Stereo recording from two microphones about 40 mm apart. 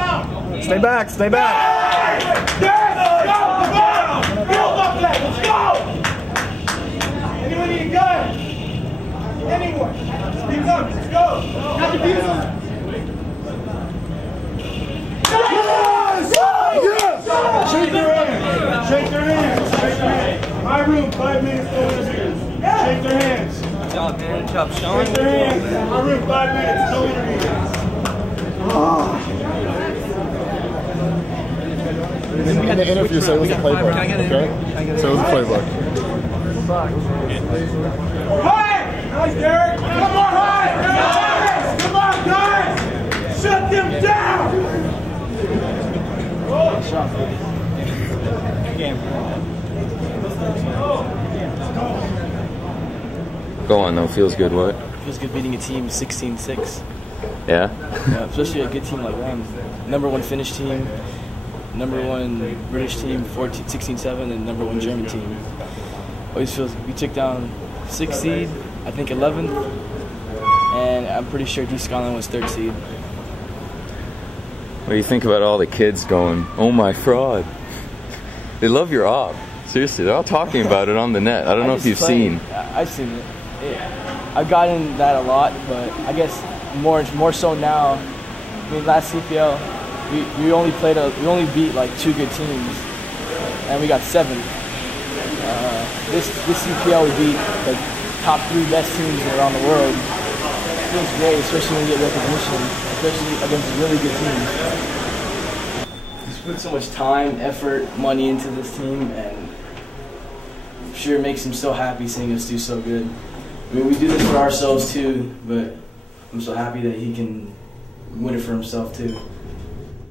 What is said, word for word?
Stay back, stay back. Yes! Go! Go! Build up that! Let's go! Anyone need a gun? Anyone? Speak up, let's go! Got the beautiful! Yes! Yes! Shake their hands! Shake their hands! Shake their hands! My room, five minutes for this here. Shake their hands. Good job, man. Good job, Sean. Shake their hands. My room, five minutes, no interviews. Oh. We had the interview, so it was a playbook. Okay? So it was a playbook. Hey! Nice, Derek! Come on, high! Guys! Come on, guys! Shut them down! Oh, shot. Go on, though. Feels good, what? Feels good beating a team sixteen six. Yeah? Yeah, especially a good team like them. Number one Finnish team. Number one British team, sixteen seven, and number one German team. Always feels we took down sixth seed, I think eleventh, and I'm pretty sure D. Scotland was third seed. What do you think about all the kids going, "Oh my fraud"? They love your op. Seriously, they're all talking about it on the net. I don't I know if you've play, seen. I've seen it. Yeah. I've gotten that a lot, but I guess more more so now. I mean, last C P L. We, we only played a we only beat like two good teams, and we got seven. Uh, this this C P L we beat the top three best teams around the world. It feels great, especially when you get recognition, especially against really good teams. Just put so much time, effort, money into this team, and I'm sure it makes him so happy seeing us do so good. I mean, we do this for ourselves too, but I'm so happy that he can win it for himself too.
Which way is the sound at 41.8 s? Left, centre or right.
Centre.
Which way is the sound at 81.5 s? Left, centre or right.
Left.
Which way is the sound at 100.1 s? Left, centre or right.
Left.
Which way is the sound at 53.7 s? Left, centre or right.
Left.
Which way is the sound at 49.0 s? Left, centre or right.
Centre.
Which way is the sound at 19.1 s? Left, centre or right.
Centre.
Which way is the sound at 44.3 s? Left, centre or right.
Left.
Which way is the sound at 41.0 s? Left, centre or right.
Centre.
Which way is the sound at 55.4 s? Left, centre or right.
Centre.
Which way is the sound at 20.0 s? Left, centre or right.
Centre.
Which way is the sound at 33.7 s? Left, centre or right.
Left.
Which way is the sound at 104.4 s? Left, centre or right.
Centre.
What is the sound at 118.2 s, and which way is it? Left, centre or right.
A man's voice, centre.